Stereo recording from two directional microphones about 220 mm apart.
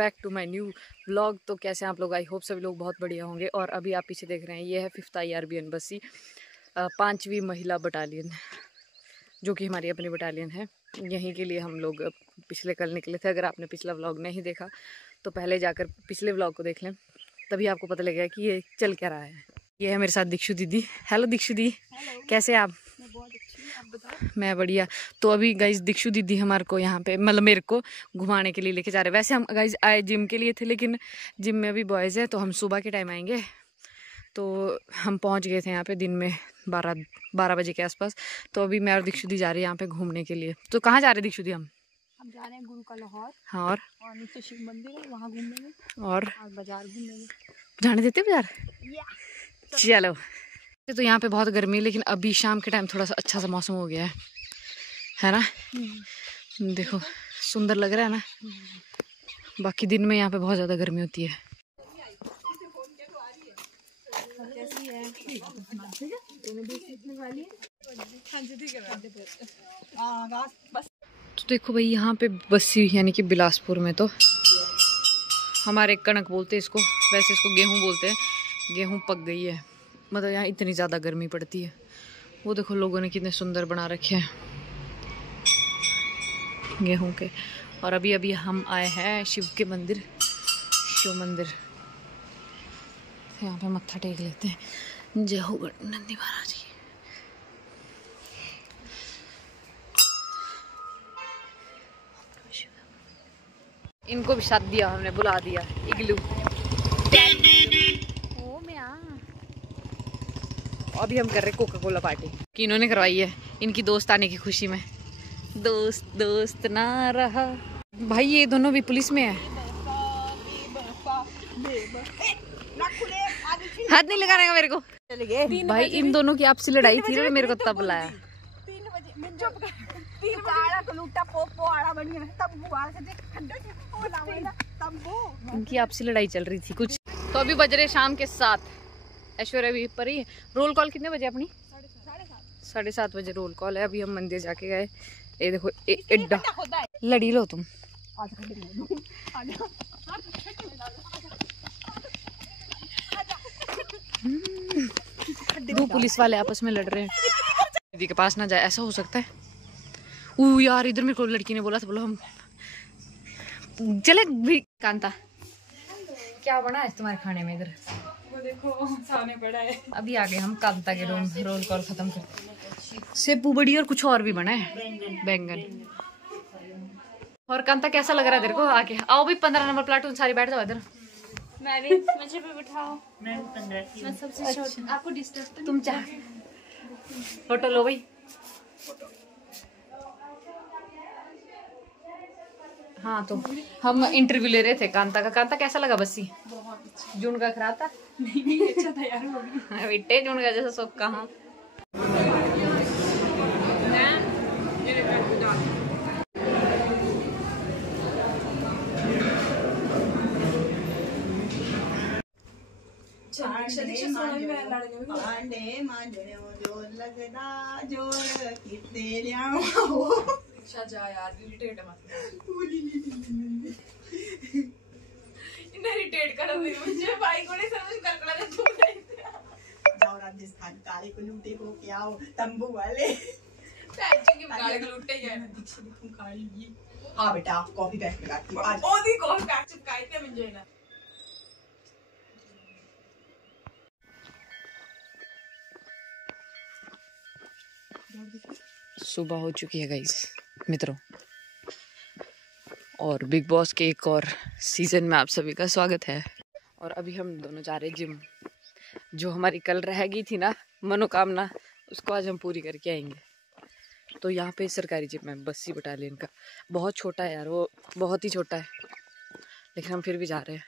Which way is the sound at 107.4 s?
20° right (ahead or behind).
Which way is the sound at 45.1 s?
10° left (ahead or behind).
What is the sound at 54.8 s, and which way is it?
Bird, 10° left (ahead or behind).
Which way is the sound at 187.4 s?
5° right (ahead or behind).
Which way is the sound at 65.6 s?
15° right (ahead or behind).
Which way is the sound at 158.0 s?
5° left (ahead or behind).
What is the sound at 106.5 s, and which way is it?
Vehicle, 25° left (ahead or behind).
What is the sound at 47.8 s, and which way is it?
Speech, 15° left (ahead or behind).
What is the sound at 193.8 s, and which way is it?
A woman's voice, 15° left (ahead or behind).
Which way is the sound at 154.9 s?
30° left (ahead or behind).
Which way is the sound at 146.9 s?
10° left (ahead or behind).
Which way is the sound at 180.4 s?
Centre (ahead or behind).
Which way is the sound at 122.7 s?
5° left (ahead or behind).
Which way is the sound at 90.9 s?
5° left (ahead or behind).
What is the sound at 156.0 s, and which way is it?
Speech, 5° right (ahead or behind).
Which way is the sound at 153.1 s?
Centre (ahead or behind).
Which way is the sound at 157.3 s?
25° left (ahead or behind).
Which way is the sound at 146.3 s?
20° left (ahead or behind).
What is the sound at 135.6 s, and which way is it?
Speech, centre (ahead or behind).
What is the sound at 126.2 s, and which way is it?
Speech, 20° left (ahead or behind).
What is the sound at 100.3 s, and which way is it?
Glass, 5° left (ahead or behind).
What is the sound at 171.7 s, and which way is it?
Speech, 5° right (ahead or behind).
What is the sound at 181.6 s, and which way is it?
A woman's voice, 45° left (ahead or behind).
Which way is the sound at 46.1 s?
10° left (ahead or behind).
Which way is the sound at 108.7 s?
10° right (ahead or behind).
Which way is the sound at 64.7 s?
40° right (ahead or behind).